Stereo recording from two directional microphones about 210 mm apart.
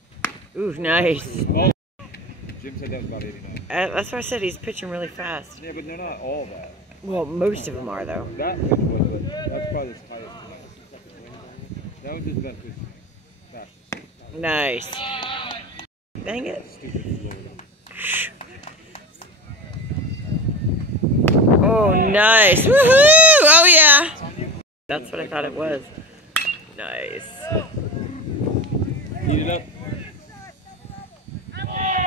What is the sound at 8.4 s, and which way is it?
Speech, 45° left (ahead or behind).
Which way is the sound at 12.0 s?
45° left (ahead or behind).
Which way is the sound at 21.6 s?
5° right (ahead or behind).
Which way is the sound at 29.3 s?
35° left (ahead or behind).